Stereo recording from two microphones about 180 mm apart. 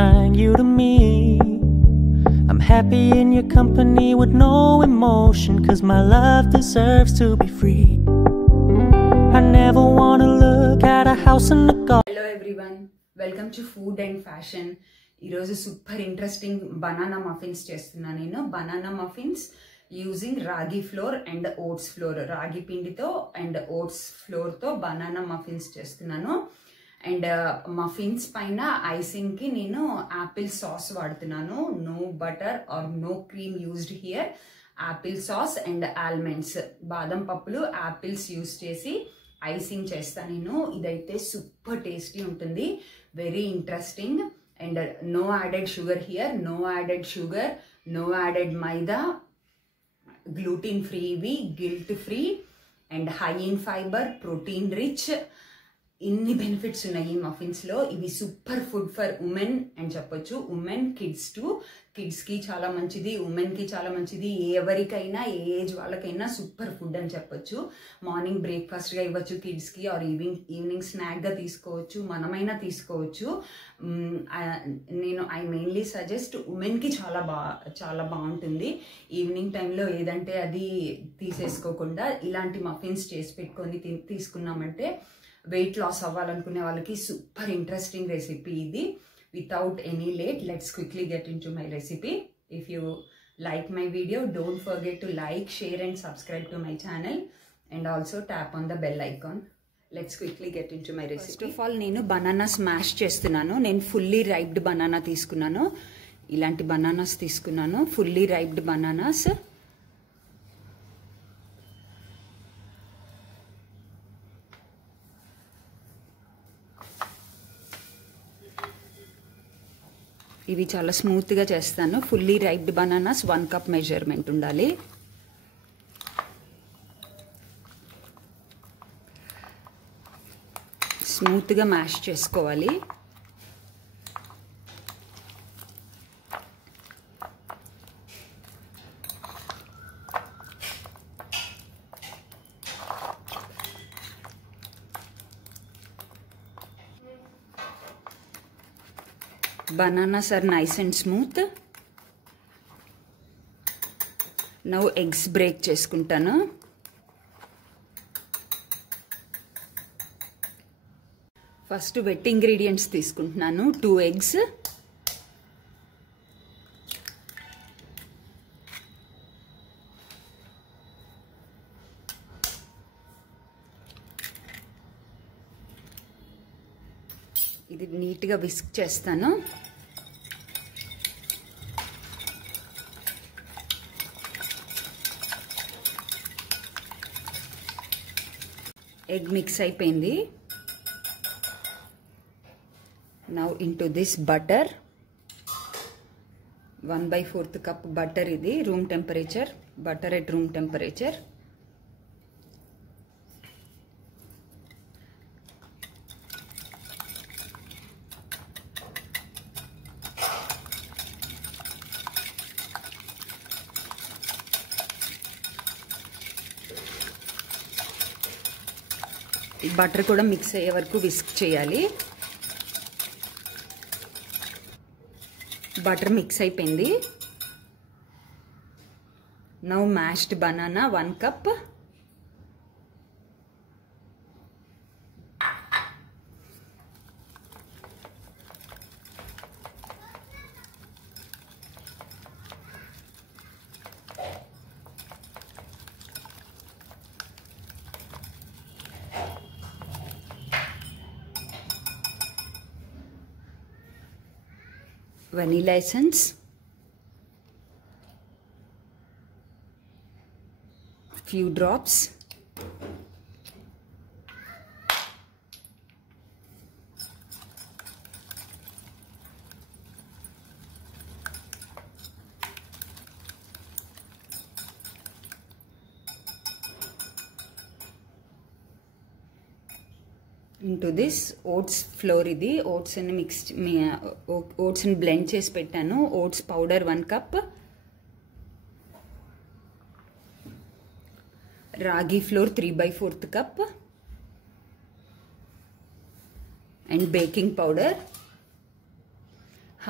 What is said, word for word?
You to me, I'm happy in your company with no emotion, cause my love deserves to be free. I never wanna look at a house in the garden. Hello everyone, welcome to Food and Fashion. Iroju super interesting banana muffins chestunna nenu. Banana muffins using ragi flour and oats flour. Ragi pindito and oats flour to banana muffins chestunnanu. And uh, muffins paina icing ki nenu apple sauce vadutunnanu. No butter or no cream used here. Apple sauce and almonds, badam pappulu, apples use chesi icing chesta nenu. Idaithe super tasty untundi, very interesting. And uh, no added sugar here, no added sugar, no added maida, gluten free, guilt free, and high in fiber, protein rich. Inni benefits unayi muffins lo. Ivi super food for women and cheppochu. Women, kids too. Kids ki chala manchidi, women ki chala manchidi. Evarikaina ee age vallakaina super food ani cheppochu. Morning breakfast ga ivvachu kids ki, or evening evening snack ga teesukovachu, manamaina teesukovachu. Nenu I mainly suggest women ki chala ba chala baaguntundi. Evening time lo edante adi teesesukokonda ilanti muffins chesi petkoni teeskunnamante weight loss avvalanukune vallaki super interesting recipe idi. Without any late, let's quickly get into my recipe. If you like my video, don't forget to like, share and subscribe to my channel, and also tap on the bell icon. Let's quickly get into my recipe. First of all, nenu banana smash chestunnanu. Nenu fully ripe banana teeskunnanu. Ilanti bananas teeskunnanu, fully ripe bananas. ఇవి చాలా smooth గా చేస్తాను. Fully రైప్డ్ bananas one cup measurement ఉండాలి. Smooth గా mash చేసుకోవాలి. Bananas are nice and smooth. Now eggs break చేసుకుంటాను. First wet ingredients తీసుకుంటున్నాను. Two eggs, ఇది నీట్గా విస్క్ చేస్తాను. ఎగ్ మిక్స్ అయిపోయింది. Now into this butter, one by fourth cup butter. ఇది room temperature, butter at room temperature. Butter కూడా mix అయ్యే వరకు విస్క్ చేయాలి. బటర్ మిక్స్ అయిపోయింది. Now mashed banana one cup, vanilla essence, few drops, into this oats flour. ఇది oats and mixed oats and blend చేసి పెట్టాను. oats powder one cup, ragi flour three by fourth cup, and baking powder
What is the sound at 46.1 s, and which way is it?
Speech, centre (ahead or behind).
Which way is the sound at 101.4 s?
50° right (ahead or behind).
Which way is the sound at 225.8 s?
60° right (ahead or behind).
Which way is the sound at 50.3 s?
Centre (ahead or behind).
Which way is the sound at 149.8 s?
60° right (ahead or behind).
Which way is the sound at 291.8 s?
55° right (ahead or behind).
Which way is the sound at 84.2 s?
Centre (ahead or behind).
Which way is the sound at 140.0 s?
5° left (ahead or behind).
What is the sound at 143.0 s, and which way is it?
Biting, 5° left (ahead or behind).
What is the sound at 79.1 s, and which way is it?
Speech, centre (ahead or behind).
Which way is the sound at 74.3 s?
Centre (ahead or behind).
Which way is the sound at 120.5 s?
65° right (ahead or behind).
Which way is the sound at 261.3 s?
60° right (ahead or behind).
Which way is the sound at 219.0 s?
Centre (ahead or behind).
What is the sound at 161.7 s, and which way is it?
A woman's voice, 60° right (ahead or behind).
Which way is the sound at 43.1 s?
Centre (ahead or behind).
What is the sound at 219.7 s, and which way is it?
Speech, 60° right (ahead or behind).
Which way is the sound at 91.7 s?
Centre (ahead or behind).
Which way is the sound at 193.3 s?
55° right (ahead or behind).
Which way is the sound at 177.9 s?
55° right (ahead or behind).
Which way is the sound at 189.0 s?
55° right (ahead or behind).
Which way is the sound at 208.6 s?
5° left (ahead or behind).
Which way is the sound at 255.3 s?
55° right (ahead or behind).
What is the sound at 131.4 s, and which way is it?
Speech, 60° right (ahead or behind).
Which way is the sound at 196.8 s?
50° right (ahead or behind).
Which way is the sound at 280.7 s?
55° right (ahead or behind).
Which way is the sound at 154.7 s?
60° right (ahead or behind).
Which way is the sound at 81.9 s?
Centre (ahead or behind).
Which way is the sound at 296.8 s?
55° right (ahead or behind).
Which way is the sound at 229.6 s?
60° right (ahead or behind).